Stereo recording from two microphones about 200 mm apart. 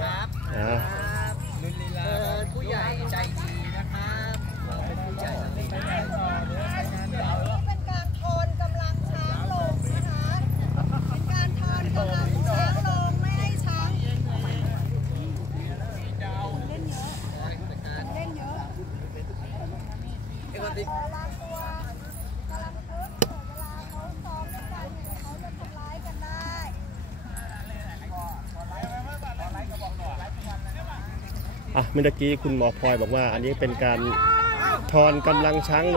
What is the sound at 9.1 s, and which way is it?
Cat, 30° left (ahead or behind).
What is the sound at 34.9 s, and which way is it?
Speech, 45° right (ahead or behind).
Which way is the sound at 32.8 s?
55° right (ahead or behind).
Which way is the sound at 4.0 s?
60° left (ahead or behind).